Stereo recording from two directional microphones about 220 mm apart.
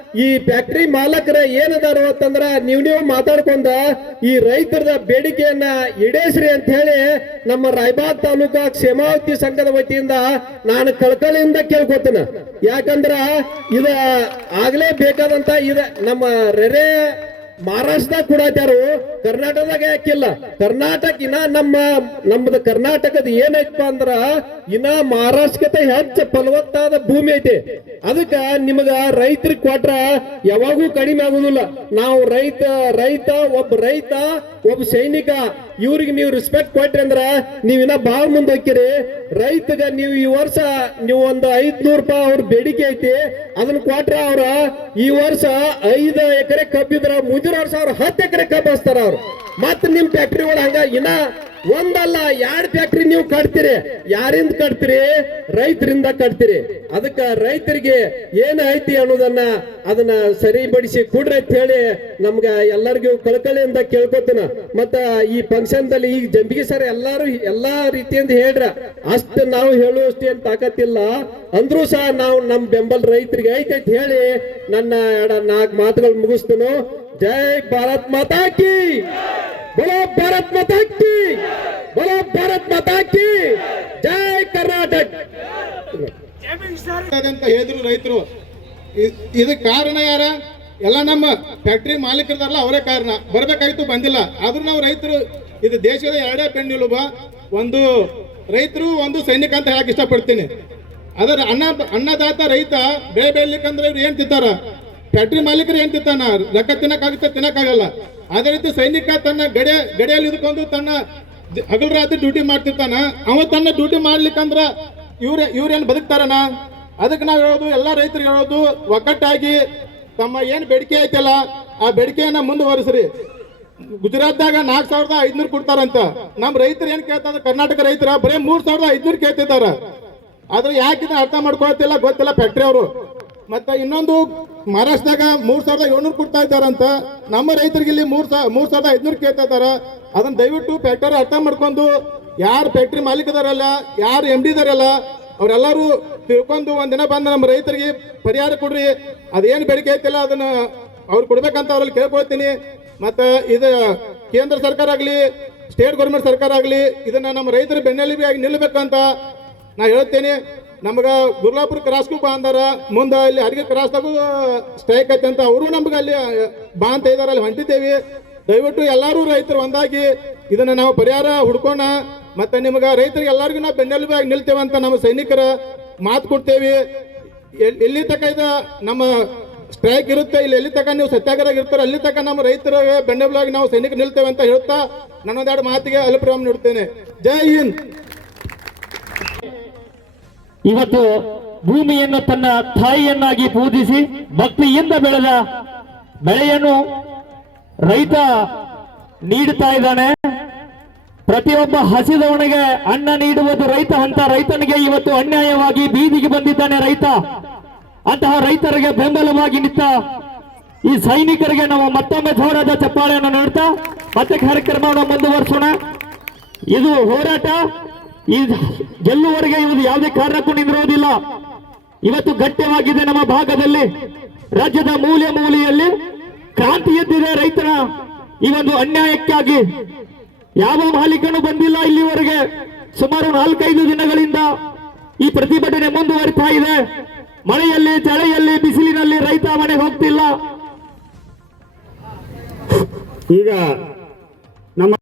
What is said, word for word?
ಈ ಫ್ಯಾಕ್ಟರಿ ಮಾಲಕರ ಏನದಾರು ಅಂತಂದ್ರ ನೀವ್ ನೀವು ಮಾತಾಡ್ಕೊಂಡ ಈ ರೈತರ ಬೇಡಿಕೆಯನ್ನ ಈಡೇರಿಸ್ರಿ ಅಂತ ಹೇಳಿ ನಮ್ಮ ರಾಯಬಾಗ್ ತಾಲೂಕಾ ಕ್ಷೇಮಾವತಿ ಸಂಘದ ವತಿಯಿಂದ ನಾನು ಕಳಕಳಿಯಿಂದ ಕೇಳ್ಕೊತೇನೆ. ಯಾಕಂದ್ರ ಇದ ಆಗ್ಲೇ ಬೇಕಾದಂತ ಇದ ನಮ್ಮ ರೆರೆ ಮಹಾರಾಷ್ಟ್ರದಾಗ ಕೊಡಾತ್ಯಾರು, ಕರ್ನಾಟಕದಾಗ ಯಾಕಿಲ್ಲ. ಕರ್ನಾಟಕ ಇನ್ನ ನಮ್ಮ ನಮ್ದು ಕರ್ನಾಟಕದ ಏನೈತಪ್ಪ ಅಂದ್ರ ಇನ್ನ ಮಹಾರಾಷ್ಟ್ರಕ್ಕಿಂತ ಹೆಚ್ಚು ಫಲವತ್ತಾದ ಭೂಮಿ ಐತಿ. ಅದಕ್ಕ ನಿಮಗ ರೈತರಿಗೆ ಕೊಟ್ರ ಯಾವಾಗೂ ಕಡಿಮೆ ಆಗುದಿಲ್ಲ. ನಾವು ರೈತ ರೈತ ಒಬ್ಬ ರೈತ ಒಬ್ಬ ಸೈನಿಕ ಇವ್ರಿಗೆ ನೀವು ರೆಸ್ಪೆಕ್ಟ್ ಕೊಟ್ರಿ ಅಂದ್ರ ನೀವಿನ್ನ ಬಾಳ್ ಮುಂದೆ ಹೋಗ್ತೀರಿ. ರೈತಗ ನೀವು ಈ ವರ್ಷ ನೀವು ಒಂದು ಐದ್ನೂರು ರೂಪಾಯಿ ಅವ್ರ ಬೇಡಿಕೆ ಐತಿ, ಅದನ್ನ ಕೊಟ್ರ ಅವ್ರ ಈ ವರ್ಷ ಐದು ಎಕರೆ ಕಬ್ಬಿದ್ರ ಮುಂದಿನ ವರ್ಷ ಅವ್ರ ಹತ್ತು ಎಕರೆ ಕಬ್ಬು ಹಚ್ತಾರ. ಅವ್ರು ಮತ್ತ ನಿಮ್ ಫ್ಯಾಕ್ಟ್ರಿ ಒಳಗ ಹಂಗ ಇನ್ನ ಒಂದಲ್ಲ ಎರಡ್ ಫ್ಯಾಕ್ಟ್ರಿ ನೀವು ಕಟ್ತೀರಿ. ಯಾರಿಂದ ಕಟ್ತೀರಿ? ರೈತರಿಂದ ಕಟ್ತೀರಿ. ಅದಕ್ಕ ರೈತರಿಗೆ ಏನ್ ಐತಿ ಅನ್ನೋದನ್ನ ಅದನ್ನ ಸರಿಪಡಿಸಿ ಕೊಡ್ರಿ ಅಂತ ಹೇಳಿ ನಮ್ಗ ಎಲ್ಲರಿಗೂ ಕಳಕಳಿಯಿಂದ ಕೇಳ್ಕೊತನ. ಮತ್ತ ಈ ಫಂಕ್ಷನ್ ದಲ್ಲಿ ಈಗ ಜಂಬಿಗೆ ಸರ್ ಎಲ್ಲಾರು ಎಲ್ಲಾ ರೀತಿಯಿಂದ ಹೇಳ್ರ, ಅಷ್ಟ ನಾವು ಹೇಳುವಷ್ಟು ಏನ್ ತಾಕತ್ತಿಲ್ಲ ಅಂದ್ರೂ ಸಹ ನಾವು ನಮ್ ಬೆಂಬಲ ರೈತರಿಗೆ ಐತೆ ಅಂತ ಹೇಳಿ ನನ್ನ ಎರಡ ನಾಲ್ಕು ಮಾತುಗಳು ಮುಗಿಸ್ತೇನೆ. ಜೈ ಭಾರತ್ ಮಾತಾ ಕಿ, बोलो भारत माता की, बोलो भारत माता की जय कर्नाटक ಅಂತ ಹೇಳಿದ್ರು ರೈತರು. ಇದಕ್ಕೆ ಕಾರಣ ಯಾರ? ಎಲ್ಲ ನಮ್ಮ ಫ್ಯಾಕ್ಟ್ರಿ ಮಾಲೀಕರಲ್ಲ, ಅವರೇ ಕಾರಣ. ಬರ್ಬೇಕಾಯ್ತು, ಬಂದಿಲ್ಲ. ಆದ್ರೂ ನಾವು ರೈತರು ಇದು ದೇಶದ ಎರಡೇ ಪೆನ್ನಿಲುಬ, ಒಂದು ರೈತರು ಒಂದು ಸೈನಿಕ ಅಂತ ಹೇಳಕ್ ಇಷ್ಟಪಡ್ತೀನಿ. ಅದರ ಅನ್ನ ಅನ್ನದಾತ ರೈತ ಬೆಳೆ ಬೆಳಿಲಿಕ್ಕಂದ್ರೆ ಇವ್ರು ಏನ್ ತಿಂತಾರ? ಫ್ಯಾಕ್ಟ್ರಿ ಮಾಲೀಕರು ಏನ್ ತಿಂತಾನ? ಲೆಕ್ಕ ತಿನ್ನಕ್ಕಾಗುತ್ತೆ, ತಿನ್ನಕ್ಕಾಗಲ್ಲ. ಅದೇ ರೀತಿ ಸೈನಿಕ ತನ್ನ ಗಡಿಯ ಗಡಿಯಲ್ಲಿ ಇದ್ಕೊಂಡು ತನ್ನ ಹಗಲು ರಾತ್ರಿ ಡ್ಯೂಟಿ ಮಾಡ್ತಿರ್ತಾನ. ಅವ ತನ್ನ ಡ್ಯೂಟಿ ಮಾಡ್ಲಿಕ್ಕಂದ್ರ ಇವ್ರ ಇವ್ರೇನ್ ಬದುಕ್ತಾರನ? ಅದಕ್ಕೆ ನಾವ್ ಹೇಳೋದು, ಎಲ್ಲಾ ರೈತರಿಗೆ ಹೇಳೋದು, ಒಕ್ಕಟ್ಟಾಗಿ ತಮ್ಮ ಏನ್ ಬೇಡಿಕೆ ಐತಲ್ಲ ಆ ಬೇಡಿಕೆಯನ್ನ ಮುಂದುವರಿಸ್ರಿ. ಗುಜರಾತ್ದಾಗ ನಾಲ್ಕು ಸಾವಿರದ ಐದ್ನೂರು ಕೊಡ್ತಾರಂತ. ನಮ್ ರೈತರು ಏನ್ ಕೇಳ್ತಾರ? ಕರ್ನಾಟಕ ರೈತರ ಬರೀ ಮೂರ್ ಸಾವಿರದ ಐದ್ನೂರು ಕೇಳ್ತಿದಾರ. ಆದ್ರೆ ಯಾಕಿದ ಅರ್ಥ ಮಾಡ್ಕೊಳ್ತಿಲ್ಲ ಗೊತ್ತಿಲ್ಲ ಫ್ಯಾಕ್ಟ್ರಿ ಅವರು. ಮತ್ತೆ ಇನ್ನೊಂದು ಮಹಾರಾಷ್ಟ್ರದಾಗ ಮೂರ್ ಸಾವಿರದ ಏಳ್ನೂರು ಕೊಡ್ತಾ ಇದ್ದಾರಂತ. ನಮ್ಮ ರೈತರಿಗೆ ಇಲ್ಲಿ ಮೂರ್ ಸಾವಿರ ಮೂರ್ ಸಾವಿರದ ಐದ್ನೂರು ಕೇಳ್ತಾ ಇದಾರ. ಅದನ್ನ ದಯವಿಟ್ಟು ಫ್ಯಾಕ್ಟರಿ ಅರ್ಥ ಮಾಡ್ಕೊಂಡು, ಯಾರು ಫ್ಯಾಕ್ಟ್ರಿ ಮಾಲೀಕದಾರಲ್ಲ, ಯಾರು ಎಂ ಡಿ ಇದಾರಲ್ಲ, ಅವ್ರೆಲ್ಲರೂ ತಿಳ್ಕೊಂಡು ಒಂದಿನ ಬಂದು ನಮ್ಮ ರೈತರಿಗೆ ಪರಿಹಾರ ಕೊಡ್ರಿ. ಅದೇನು ಬೇಡಿಕೆ ಐತಿಲ್ಲ ಅದನ್ನ ಅವ್ರು ಕೊಡ್ಬೇಕಂತ ಅವ್ರಲ್ಲಿ ಕೇಳ್ಕೊಳ್ತೀನಿ. ಮತ್ತೆ ಇದು ಕೇಂದ್ರ ಸರ್ಕಾರ ಆಗ್ಲಿ, ಸ್ಟೇಟ್ ಗೌರ್ಮೆಂಟ್ ಸರ್ಕಾರ ಆಗ್ಲಿ, ಇದನ್ನ ನಮ್ಮ ರೈತರ ಬೆನ್ನೆಲುಬು ಆಗಿ ನಿಲ್ಲಬೇಕಂತ ನಾ ಹೇಳ್ತೇನೆ. ನಮ್ಗ ಗುರ್ಲಾಪುರ ಕ್ರಾಸ್ಗೂ ಬಾ ಅಂದಾರ, ಮುಂದೆ ಇಲ್ಲಿ ಅರಿಗೆ ಕ್ರಾಸ್ದಾಗೂ ಸ್ಟ್ರೈಕ್ ಐತೆ ಅಂತ ಅವರು ನಮ್ಗೆ ಅಲ್ಲಿ ಬಾ ಅಂತ ಇದಾರ, ಅಲ್ಲಿ ಹೊಂಟಿದ್ದೇವೆ. ದಯವಿಟ್ಟು ಎಲ್ಲರೂ ರೈತರು ಒಂದಾಗಿ ಇದನ್ನ ನಾವು ಪರಿಹಾರ ಹುಡ್ಕೋಣ. ಮತ್ತೆ ನಿಮ್ಗ ರೈತರಿಗೆ ಎಲ್ಲರಿಗೂ ನಾವು ಬೆನ್ನೆಲುಬು ಆಗಿ ನಿಲ್ತೇವೆ ಅಂತ ನಮ್ಮ ಸೈನಿಕರ ಮಾತು ಕೊಡ್ತೇವೆ. ಎಲ್ಲಿ ತಕ ಇದ ನಮ್ಮ ಸ್ಟ್ರೈಕ್ ಇರುತ್ತೆ, ಇಲ್ಲಿ ಎಲ್ಲಿ ತಕ ನೀವು ಸತ್ಯಾಗ್ರಹ ಇರ್ತಾರೆ, ಅಲ್ಲಿ ತಕ ನಮ್ಮ ರೈತರ ಬೆನ್ನೆಲುಬಾಗಿ ನಾವು ಸೈನಿಕರು ನಿಲ್ತೇವೆ ಅಂತ ಹೇಳ್ತಾ ನನ್ನೊಂದೆರಡು ಮಾತಿಗೆ ಅಲ್ಪರಾಮ್ ನೀಡುತ್ತೇನೆ. ಜೈ ಹಿಂದ್. ಇವತ್ತು ಭೂಮಿಯನ್ನು ತನ್ನ ತಾಯಿಯನ್ನಾಗಿ ಪೂಜಿಸಿ ಭಕ್ತಿಯಿಂದ ಬೆಳೆದ ಬೆಳೆಯನ್ನು ರೈತ ನೀಡುತ್ತಾ ಇದ್ದಾನೆ. ಪ್ರತಿಯೊಬ್ಬ ಹಸಿದವನಿಗೆ ಅನ್ನ ನೀಡುವುದು ರೈತ. ಅಂತ ರೈತನಿಗೆ ಇವತ್ತು ಅನ್ಯಾಯವಾಗಿ ಬೀದಿಗೆ ಬಂದಿದ್ದಾನೆ ರೈತ. ಅಂತಹ ರೈತರಿಗೆ ಬೆಂಬಲವಾಗಿ ನಿಂತ ಈ ಸೈನಿಕರಿಗೆ ನಾವು ಮತ್ತೊಮ್ಮೆ ಜೋರಾದ ಚಪ್ಪಾಳೆಯನ್ನು ನೀಡುತ್ತಾ ಮತ್ತೆ ಕಾರ್ಯಕ್ರಮವನ್ನು ಮುಂದುವರಿಸೋಣ. ಇದು ಹೋರಾಟ ಈ ಗೆಲ್ಲುವವರೆಗೆ ಇದು ಯಾವುದೇ ಕಾರಣಕ್ಕೂ ನಿಂದಿರುವುದಿಲ್ಲ. ಇವತ್ತು ಗಟ್ಟಿಯಾಗಿದೆ ನಮ್ಮ ಭಾಗದಲ್ಲಿ, ರಾಜ್ಯದ ಮೂಲೆ ಮೂಲೆಯಲ್ಲಿ ಕ್ರಾಂತಿ ಎದ್ದಿದೆ ರೈತರ ಈ ಒಂದು ಅನ್ಯಾಯಕ್ಕಾಗಿ. ಯಾವ ಮಾಲೀಕನು ಬಂದಿಲ್ಲ ಇಲ್ಲಿವರೆಗೆ. ಸುಮಾರು ನಾಲ್ಕೈದು ದಿನಗಳಿಂದ ಈ ಪ್ರತಿಭಟನೆ ಮುಂದುವರಿತಾ ಇದೆ. ಮಳೆಯಲ್ಲಿ, ಚಳಿಯಲ್ಲಿ, ಬಿಸಿಲಿನಲ್ಲಿ ರೈತ ಮನೆಗೆ ಹೋಗ್ತಿಲ್ಲ. ಈಗ ನಮ್ಮ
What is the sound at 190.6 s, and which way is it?
A man's voice, 25° right (ahead or behind).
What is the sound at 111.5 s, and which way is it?
Speech, 25° right (ahead or behind).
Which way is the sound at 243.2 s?
35° right (ahead or behind).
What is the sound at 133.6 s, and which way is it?
A man's voice, 25° right (ahead or behind).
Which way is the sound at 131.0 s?
25° right (ahead or behind).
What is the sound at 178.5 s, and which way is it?
A man's voice, 30° right (ahead or behind).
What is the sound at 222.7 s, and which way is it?
A man's voice, 25° right (ahead or behind).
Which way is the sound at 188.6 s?
20° left (ahead or behind).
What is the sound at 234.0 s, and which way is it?
A man's voice, 20° right (ahead or behind).